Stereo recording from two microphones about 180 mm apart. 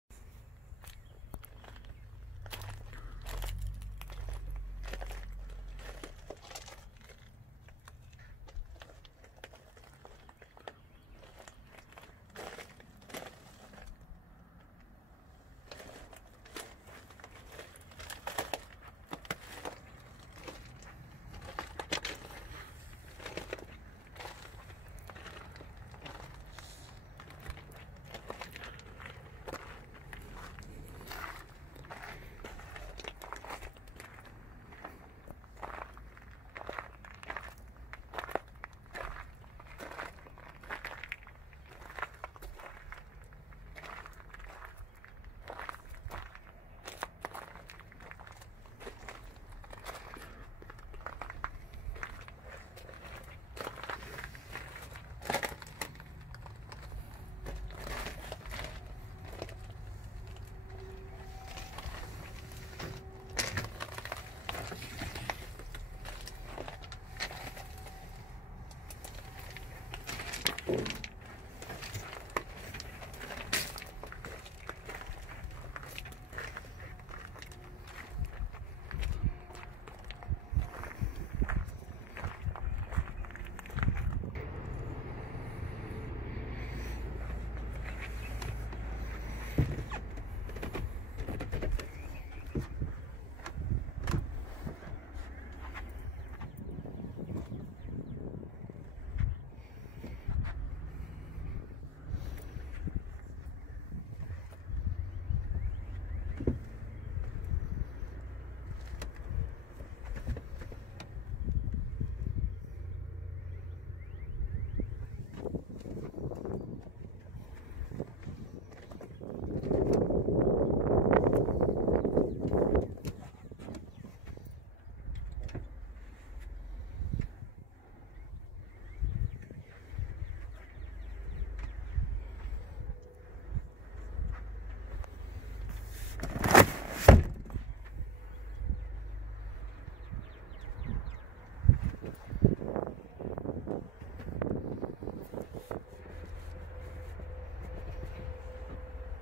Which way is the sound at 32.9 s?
20° right (ahead or behind).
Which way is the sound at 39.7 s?
5° right (ahead or behind).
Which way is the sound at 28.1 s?
Centre (ahead or behind).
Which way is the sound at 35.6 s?
Centre (ahead or behind).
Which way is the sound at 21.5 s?
Centre (ahead or behind).